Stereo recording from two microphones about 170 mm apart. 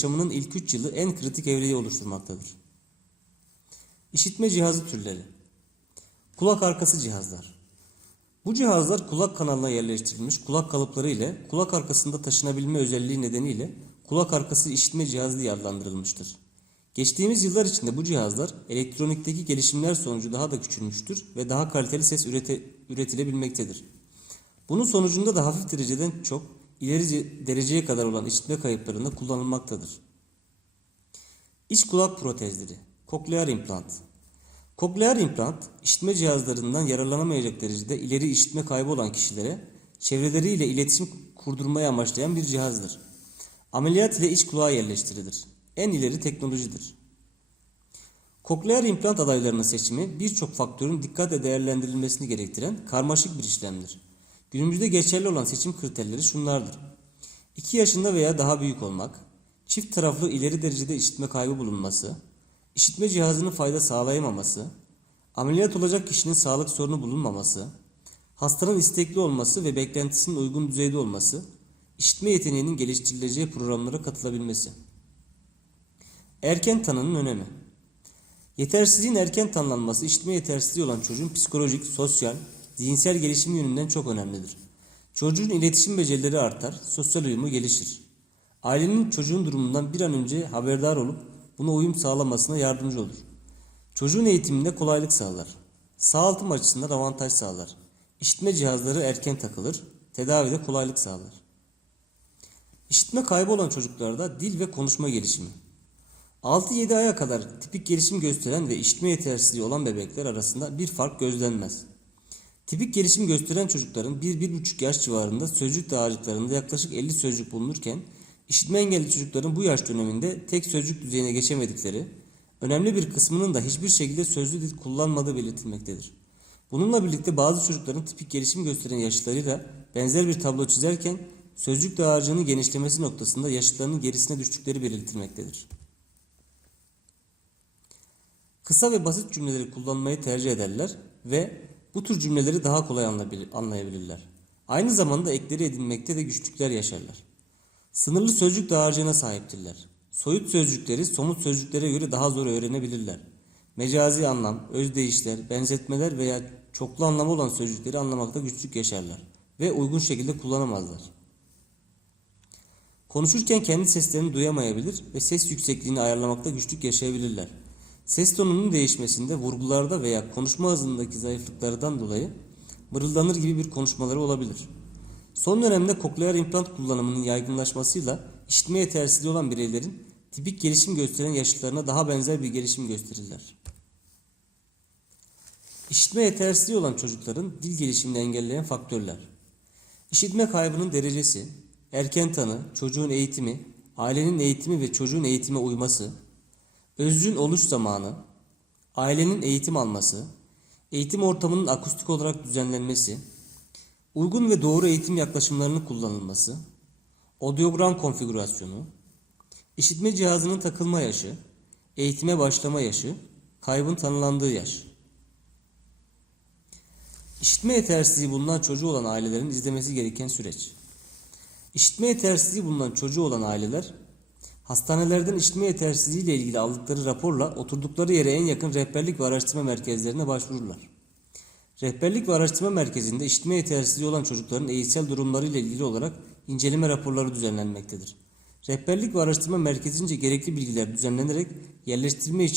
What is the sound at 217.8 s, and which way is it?
A man's voice, 35° left (ahead or behind).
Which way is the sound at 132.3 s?
30° left (ahead or behind).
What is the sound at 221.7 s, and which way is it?
A man's voice, 30° left (ahead or behind).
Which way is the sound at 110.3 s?
30° left (ahead or behind).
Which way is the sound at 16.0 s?
30° left (ahead or behind).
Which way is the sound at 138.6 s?
30° left (ahead or behind).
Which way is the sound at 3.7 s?
30° left (ahead or behind).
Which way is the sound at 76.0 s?
30° left (ahead or behind).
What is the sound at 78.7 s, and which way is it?
A man's voice, 30° left (ahead or behind).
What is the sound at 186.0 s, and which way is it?
A man's voice, 30° left (ahead or behind).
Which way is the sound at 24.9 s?
30° left (ahead or behind).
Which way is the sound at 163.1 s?
30° left (ahead or behind).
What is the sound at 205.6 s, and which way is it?
A man's voice, 35° left (ahead or behind).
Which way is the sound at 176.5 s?
30° left (ahead or behind).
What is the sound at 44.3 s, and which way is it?
A man's voice, 30° left (ahead or behind).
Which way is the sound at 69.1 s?
35° left (ahead or behind).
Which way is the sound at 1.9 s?
30° left (ahead or behind).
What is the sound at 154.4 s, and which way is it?
A man's voice, 30° left (ahead or behind).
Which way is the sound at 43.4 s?
35° left (ahead or behind).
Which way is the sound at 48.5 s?
30° left (ahead or behind).